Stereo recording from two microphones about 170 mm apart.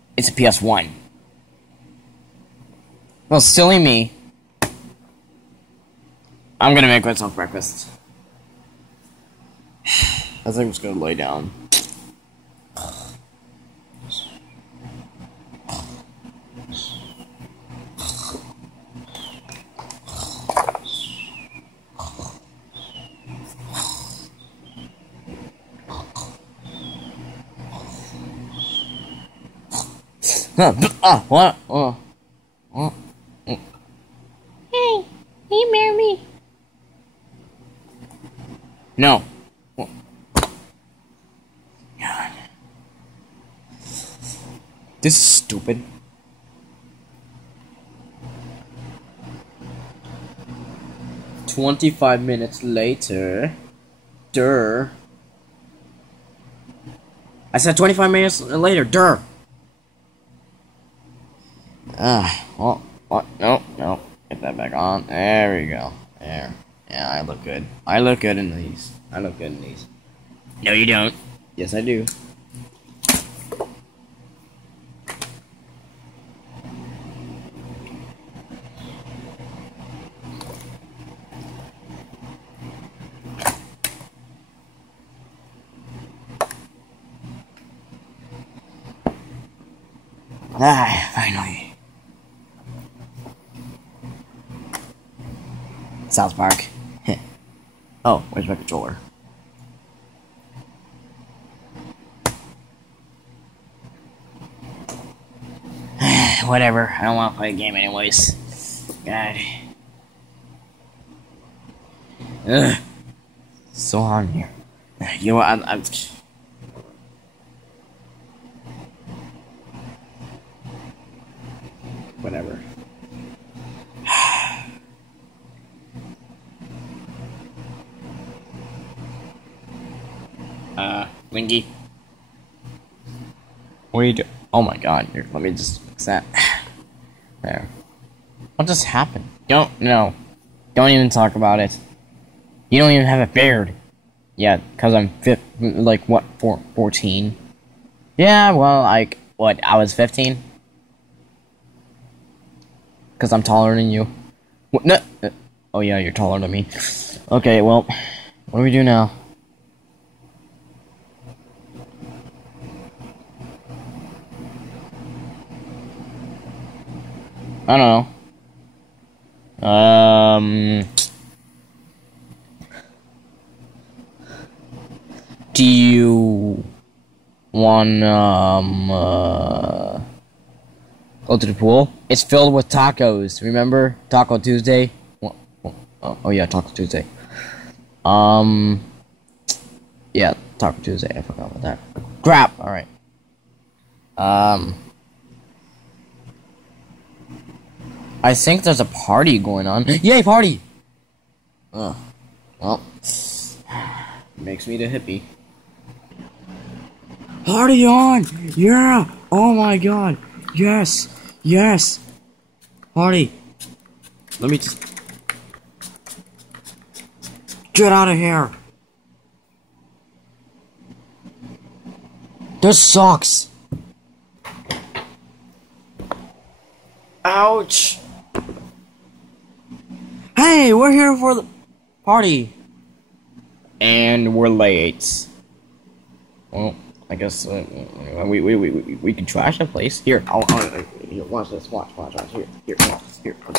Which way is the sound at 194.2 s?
10° right (ahead or behind).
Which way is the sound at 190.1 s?
20° right (ahead or behind).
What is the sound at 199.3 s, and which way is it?
Speech, 10° right (ahead or behind).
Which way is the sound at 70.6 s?
10° right (ahead or behind).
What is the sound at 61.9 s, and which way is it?
Speech, 15° right (ahead or behind).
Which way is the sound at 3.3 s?
20° left (ahead or behind).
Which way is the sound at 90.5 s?
15° right (ahead or behind).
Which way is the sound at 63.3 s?
15° left (ahead or behind).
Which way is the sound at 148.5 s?
10° right (ahead or behind).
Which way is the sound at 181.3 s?
20° right (ahead or behind).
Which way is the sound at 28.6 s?
20° right (ahead or behind).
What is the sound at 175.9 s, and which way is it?
Speech, 30° right (ahead or behind).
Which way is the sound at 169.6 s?
10° right (ahead or behind).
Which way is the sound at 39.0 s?
15° left (ahead or behind).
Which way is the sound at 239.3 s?
45° right (ahead or behind).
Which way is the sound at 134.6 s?
20° right (ahead or behind).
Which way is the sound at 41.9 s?
20° right (ahead or behind).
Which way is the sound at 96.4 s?
30° right (ahead or behind).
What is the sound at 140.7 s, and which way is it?
Speech, 25° right (ahead or behind).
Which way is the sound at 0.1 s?
10° left (ahead or behind).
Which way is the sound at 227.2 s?
5° right (ahead or behind).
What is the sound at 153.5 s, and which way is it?
Speech, 15° right (ahead or behind).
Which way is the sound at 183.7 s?
35° right (ahead or behind).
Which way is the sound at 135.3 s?
35° right (ahead or behind).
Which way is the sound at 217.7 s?
15° right (ahead or behind).